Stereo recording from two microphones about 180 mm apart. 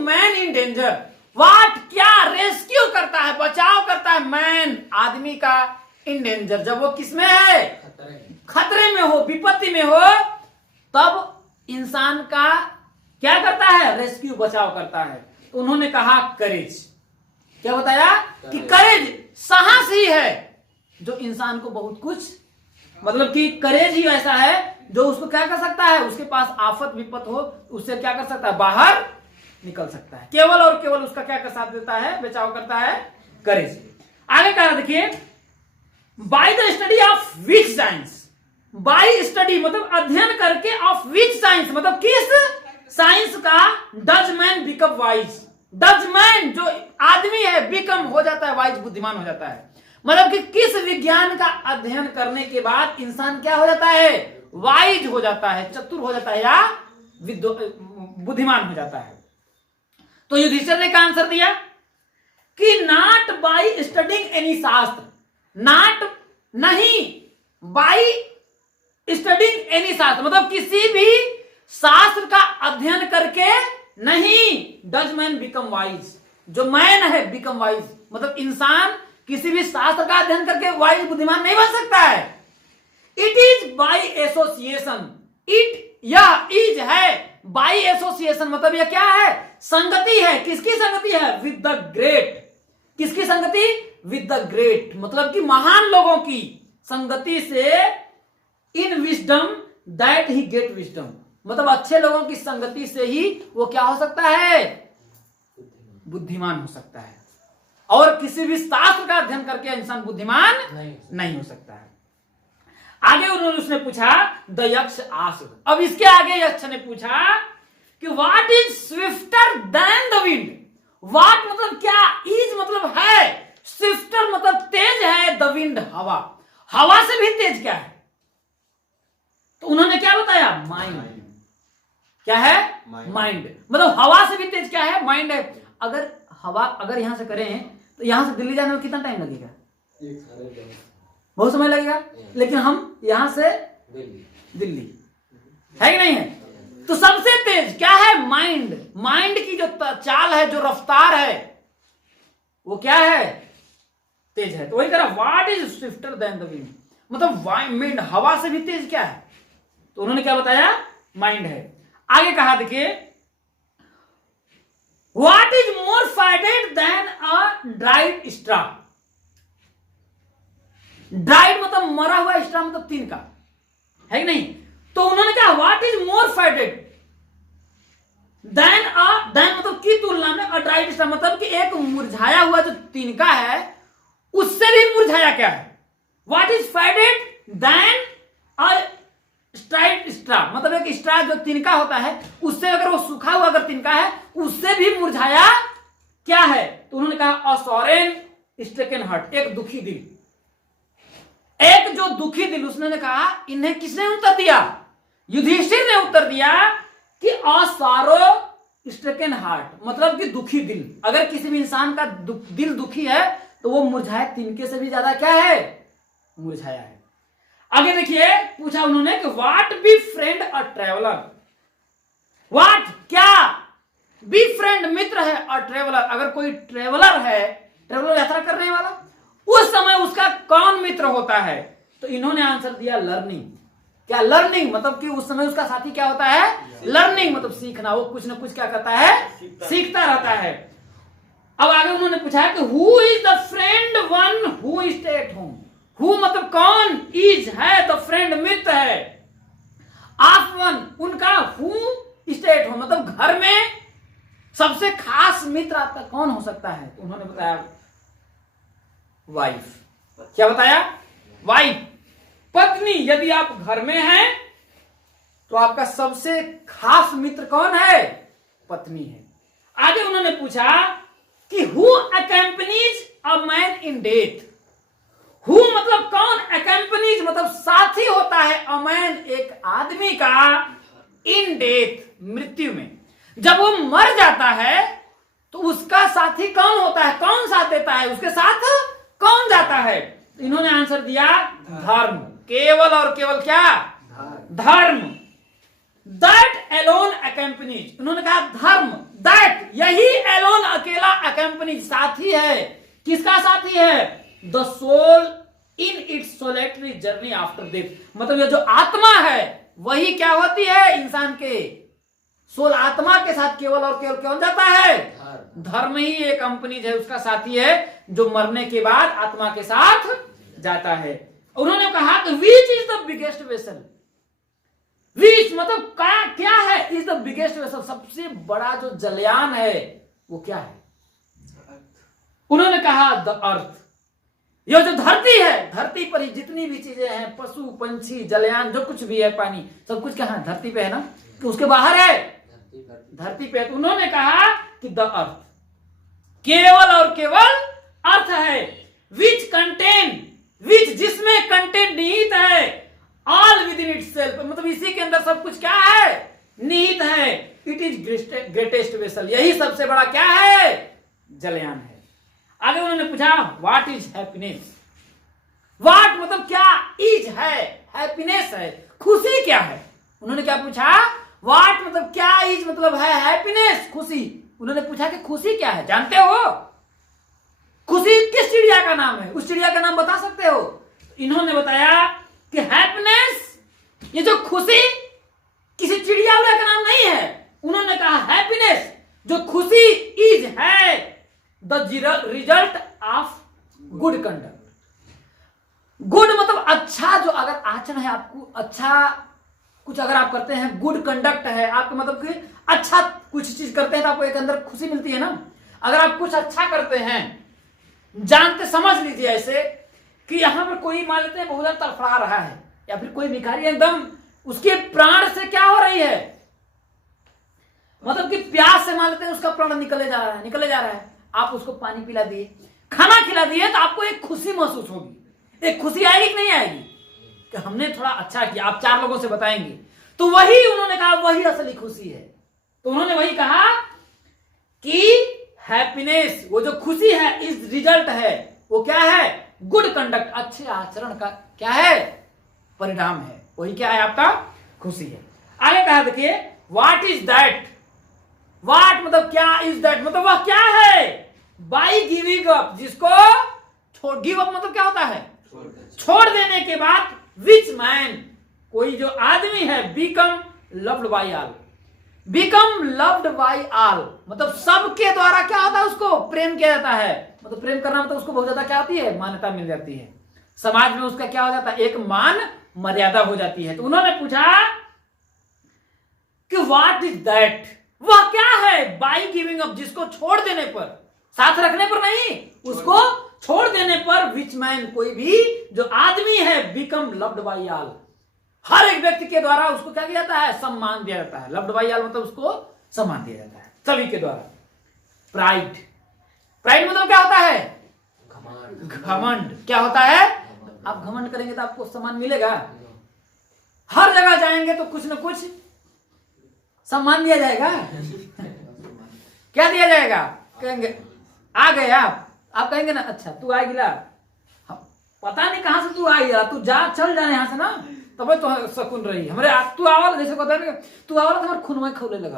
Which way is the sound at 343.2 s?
15° left (ahead or behind).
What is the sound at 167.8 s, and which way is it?
Speech, 15° left (ahead or behind).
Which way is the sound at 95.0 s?
10° left (ahead or behind).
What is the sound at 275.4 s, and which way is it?
A woman's voice, 10° left (ahead or behind).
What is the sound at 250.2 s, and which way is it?
Speech, 15° left (ahead or behind).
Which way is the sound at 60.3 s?
5° left (ahead or behind).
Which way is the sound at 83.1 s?
15° left (ahead or behind).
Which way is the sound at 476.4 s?
15° left (ahead or behind).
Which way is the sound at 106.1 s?
10° left (ahead or behind).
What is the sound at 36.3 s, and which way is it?
A woman's voice, 10° left (ahead or behind).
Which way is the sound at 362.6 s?
10° left (ahead or behind).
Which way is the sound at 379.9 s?
15° left (ahead or behind).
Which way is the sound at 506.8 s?
15° left (ahead or behind).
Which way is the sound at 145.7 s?
15° left (ahead or behind).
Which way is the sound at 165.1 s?
10° left (ahead or behind).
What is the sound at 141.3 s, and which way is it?
A man's voice, 15° left (ahead or behind).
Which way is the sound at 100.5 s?
20° left (ahead or behind).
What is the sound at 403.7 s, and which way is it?
Speech, 15° left (ahead or behind).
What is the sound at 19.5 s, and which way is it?
A woman's voice, 5° left (ahead or behind).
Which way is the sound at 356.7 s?
15° left (ahead or behind).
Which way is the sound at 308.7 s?
10° left (ahead or behind).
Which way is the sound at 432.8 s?
20° left (ahead or behind).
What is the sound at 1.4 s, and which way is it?
A woman's voice, 15° left (ahead or behind).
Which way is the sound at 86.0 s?
10° left (ahead or behind).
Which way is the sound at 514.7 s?
10° left (ahead or behind).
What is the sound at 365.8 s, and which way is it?
A woman's voice, 10° left (ahead or behind).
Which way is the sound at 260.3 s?
15° left (ahead or behind).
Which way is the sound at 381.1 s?
15° left (ahead or behind).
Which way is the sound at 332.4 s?
20° left (ahead or behind).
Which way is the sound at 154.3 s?
15° left (ahead or behind).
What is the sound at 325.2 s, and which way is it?
Speech, 10° left (ahead or behind).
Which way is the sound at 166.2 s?
15° left (ahead or behind).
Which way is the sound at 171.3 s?
10° left (ahead or behind).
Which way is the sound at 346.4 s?
5° left (ahead or behind).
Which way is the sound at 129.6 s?
15° left (ahead or behind).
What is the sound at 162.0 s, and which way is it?
A woman's voice, 10° left (ahead or behind).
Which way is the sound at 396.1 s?
10° left (ahead or behind).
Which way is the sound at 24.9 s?
15° left (ahead or behind).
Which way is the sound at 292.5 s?
5° left (ahead or behind).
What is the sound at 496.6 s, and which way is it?
A woman's voice, 10° left (ahead or behind).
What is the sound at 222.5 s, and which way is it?
A woman's voice, 15° left (ahead or behind).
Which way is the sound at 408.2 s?
5° left (ahead or behind).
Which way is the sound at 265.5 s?
15° left (ahead or behind).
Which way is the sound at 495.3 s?
15° left (ahead or behind).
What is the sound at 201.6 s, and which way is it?
A woman's voice, 15° left (ahead or behind).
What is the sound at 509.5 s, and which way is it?
A woman's voice, 5° left (ahead or behind).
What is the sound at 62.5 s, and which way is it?
A woman's voice, 10° left (ahead or behind).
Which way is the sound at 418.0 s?
10° left (ahead or behind).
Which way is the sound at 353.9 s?
15° left (ahead or behind).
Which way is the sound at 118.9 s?
5° left (ahead or behind).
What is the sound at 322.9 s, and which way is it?
Speech, 10° left (ahead or behind).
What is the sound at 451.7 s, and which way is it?
A woman's voice, 15° left (ahead or behind).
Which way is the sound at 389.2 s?
10° left (ahead or behind).